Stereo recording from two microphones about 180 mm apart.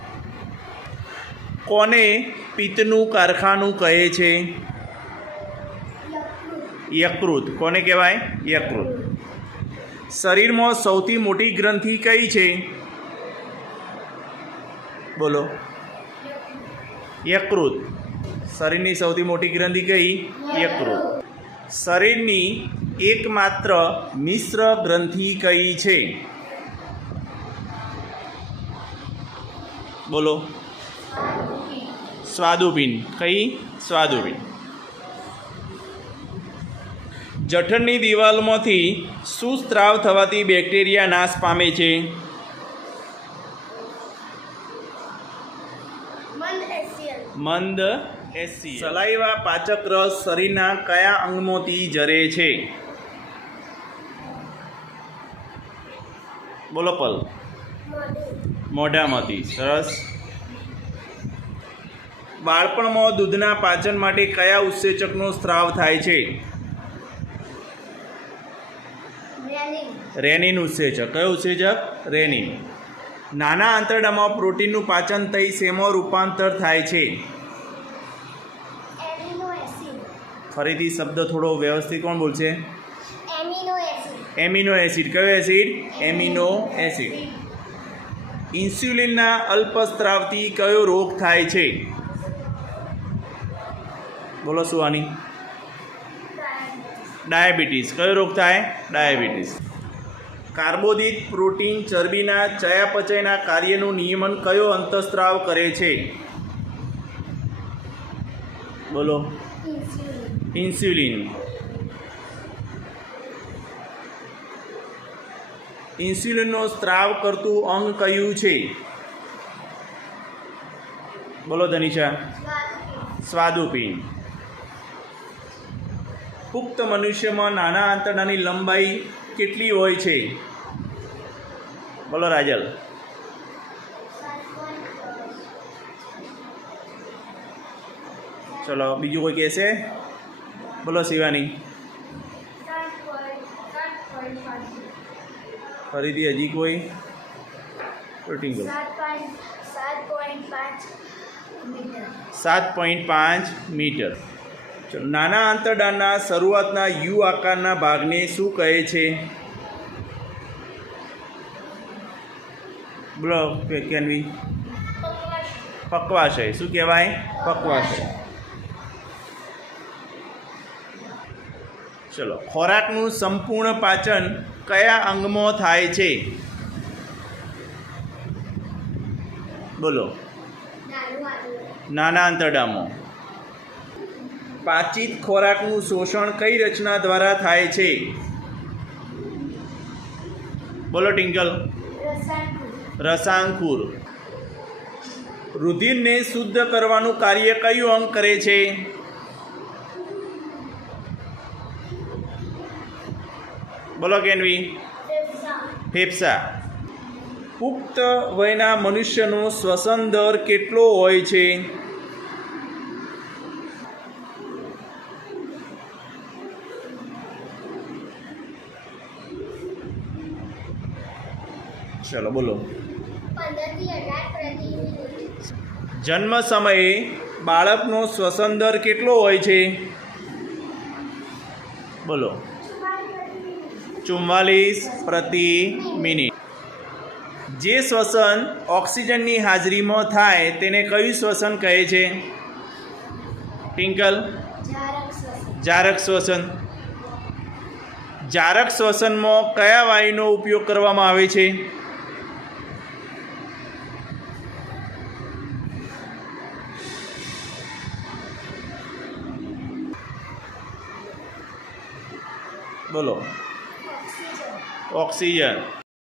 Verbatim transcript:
કોને પિત્તનું કારખાનું કહે છે? યકૃત. કોને કહેવાય? યકૃત. શરીરમાં સૌથી મોટી ગ્રંથિ કઈ છે? બોલો. યકૃત. શરીરની સૌથી મોટી ગ્રંથિ કઈ? યકૃત. શરીરની એકમાત્ર મિશ્ર ગ્રંથિ કઈ છે? બોલો. સ્વાદુપિંડ. કઈ? સ્વાદુપિંડ. જઠરની દિવાલમાંથી શું સ્ત્રાવ થવાથી બેક્ટેરિયા નાશ પામે છે? મંદ એસિડ. સલાઈવા પાચક રસ શરીરના કયા અંગમાંથી ઝરે છે? બોલો પલ. મોઢામાંથી. સરસ. બાળપણમાં દૂધના પાચન માટે કયા ઉત્સેચકનો સ્ત્રાવ થાય છે? રેનિન ઉત્સેચક. કયો ઉત્સેચક? રેનિન. નાના આંતરડામાં પ્રોટીનનું પાચન થઈ શેમાં રૂપાંતર થાય છે? ફરીથી શબ્દ થોડો વ્યવસ્થિત કોણ બોલશે? Amino acid. Amino acid. કયો એસિડ? Amino acid. ઇન્સ્યુલિનના અલ્પસ્ત્રાવથી કયો રોગ થાય છે? બોલો સુવાની. ડાયાબિટીસ. કયો રોગ થાય? ડાયાબિટીસ. કાર્બોદિત પ્રોટીન ચરબીના ચયાપચયના કાર્યનું નિયમન કયો અંતઃસ્ત્રાવ કરે છે? બોલો. ઇન્સ્યુલિન. ઇન્સ્યુલિનનો સ્ત્રાવ કરતું અંગ કયું છે? બોલો ધનિષા. સ્વાદુપિંડ. પુખ્ત મનુષ્યમાં નાના આંતરડાની લંબાઈ કેટલી હોય છે? બોલો રાજલ. ચલો બીજું કોઈ કહેશે? બોલો શિવાની. ફરીથી હજી કોઈ? પ્રોટીન બોલો. સાત પોઈન્ટ પાંચ મીટર. ચલો નાના આંતરડાના શરૂઆતના યુ આકારના ભાગને શું કહે છે? બોલો કેનવી. પક્વાશય. શું કહેવાય? પક્વાશય. ચલો ખોરાકનું સંપૂર્ણ પાચન કયા અંગમાં થાય છે? બોલો. નાના આંતરડામાં. પાચિત ખોરાકનું શોષણ કઈ રચના દ્વારા થાય છે? બોલો ટિંકલ. રસાંકુર. રુધિરને શુદ્ધ કરવાનું કાર્ય કયું અંગ કરે છે? બોલો કેનવી. ફેફસા. પુખ્ત વયના મનુષ્યનો શ્વસન દર કેટલો હોય છે? ચલો બોલો. જન્મ સમયે બાળકનો શ્વસન દર કેટલો હોય છે? બોલો. ચુમ્માલીસ પ્રતિ મિનિટ. જે શ્વસન ઓક્સિજનની હાજરીમાં થાય તેને કયું શ્વસન કહે છે? ટિંકલ. જારક શ્વસન. જારક શ્વસનમાં કયા વાયુનો ઉપયોગ કરવામાં આવે છે? બોલો. ઓક્સિજન.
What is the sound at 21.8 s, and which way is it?
A man's voice, 10° right (ahead or behind).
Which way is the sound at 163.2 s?
15° right (ahead or behind).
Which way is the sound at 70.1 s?
10° right (ahead or behind).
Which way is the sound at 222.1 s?
20° right (ahead or behind).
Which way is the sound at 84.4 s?
10° right (ahead or behind).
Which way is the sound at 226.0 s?
5° right (ahead or behind).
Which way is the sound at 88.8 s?
15° right (ahead or behind).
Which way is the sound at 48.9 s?
15° right (ahead or behind).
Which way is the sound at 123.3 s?
10° right (ahead or behind).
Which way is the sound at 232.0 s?
10° right (ahead or behind).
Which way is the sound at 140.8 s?
15° right (ahead or behind).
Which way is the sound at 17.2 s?
10° right (ahead or behind).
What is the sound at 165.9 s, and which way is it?
A man's voice, 10° right (ahead or behind).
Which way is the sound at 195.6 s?
15° right (ahead or behind).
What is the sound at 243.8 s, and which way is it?
Speech, 5° right (ahead or behind).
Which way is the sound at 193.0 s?
5° right (ahead or behind).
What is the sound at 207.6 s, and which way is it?
Speech, 15° right (ahead or behind).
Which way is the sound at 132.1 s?
10° right (ahead or behind).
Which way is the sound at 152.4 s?
5° right (ahead or behind).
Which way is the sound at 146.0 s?
15° right (ahead or behind).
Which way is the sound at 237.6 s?
15° right (ahead or behind).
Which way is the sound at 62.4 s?
15° right (ahead or behind).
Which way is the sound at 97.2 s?
5° right (ahead or behind).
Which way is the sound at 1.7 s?
20° right (ahead or behind).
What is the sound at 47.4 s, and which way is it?
Speech, centre (ahead or behind).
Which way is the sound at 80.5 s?
10° right (ahead or behind).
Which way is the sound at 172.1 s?
10° right (ahead or behind).